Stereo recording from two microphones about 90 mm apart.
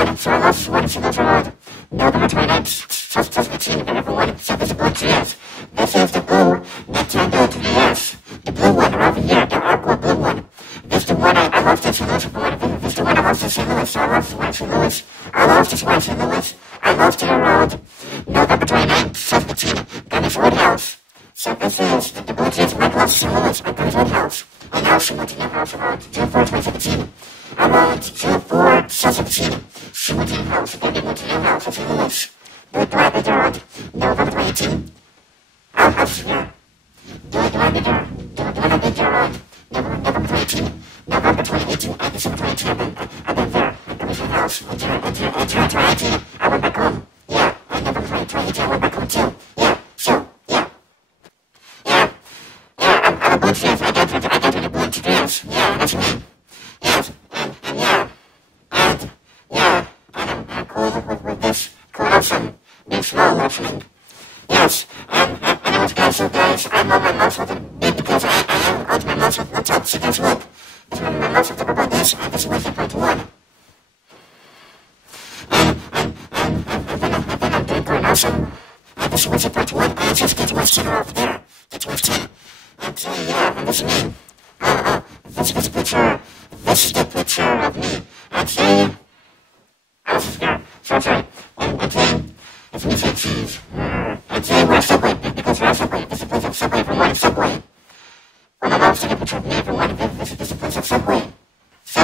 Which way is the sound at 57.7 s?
10° left (ahead or behind).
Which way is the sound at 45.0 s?
20° right (ahead or behind).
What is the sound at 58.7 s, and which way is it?
Sigh, 15° left (ahead or behind).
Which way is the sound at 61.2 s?
10° left (ahead or behind).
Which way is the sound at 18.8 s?
Centre (ahead or behind).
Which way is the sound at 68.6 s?
15° right (ahead or behind).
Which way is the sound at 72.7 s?
Centre (ahead or behind).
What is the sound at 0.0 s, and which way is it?
Music, 10° left (ahead or behind).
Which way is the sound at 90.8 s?
15° left (ahead or behind).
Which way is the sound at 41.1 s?
30° right (ahead or behind).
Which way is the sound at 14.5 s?
15° left (ahead or behind).